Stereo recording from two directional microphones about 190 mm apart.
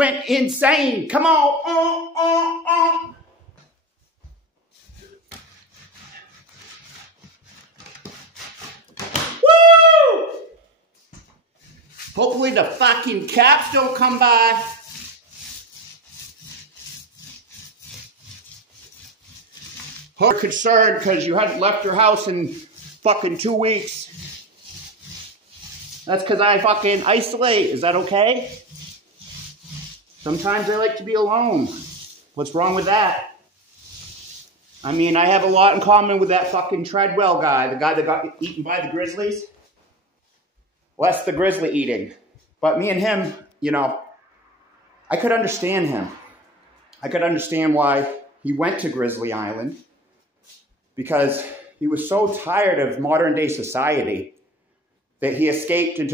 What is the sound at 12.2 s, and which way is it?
Speech, 65° right (ahead or behind).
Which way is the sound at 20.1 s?
55° right (ahead or behind).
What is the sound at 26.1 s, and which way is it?
Speech, 25° right (ahead or behind).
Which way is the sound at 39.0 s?
15° right (ahead or behind).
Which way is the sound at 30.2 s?
20° right (ahead or behind).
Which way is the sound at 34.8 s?
30° right (ahead or behind).